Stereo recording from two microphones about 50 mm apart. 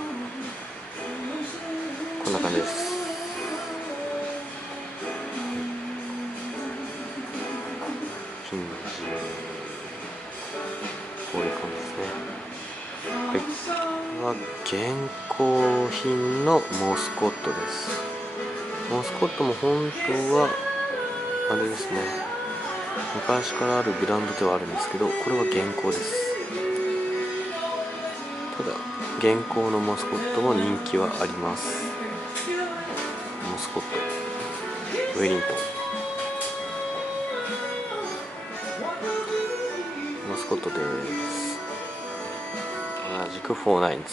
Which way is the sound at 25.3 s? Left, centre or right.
Centre.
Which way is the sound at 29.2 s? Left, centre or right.
Centre.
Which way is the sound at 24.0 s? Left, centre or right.
Centre.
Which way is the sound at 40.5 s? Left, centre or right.
Centre.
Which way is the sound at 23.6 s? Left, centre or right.
Left.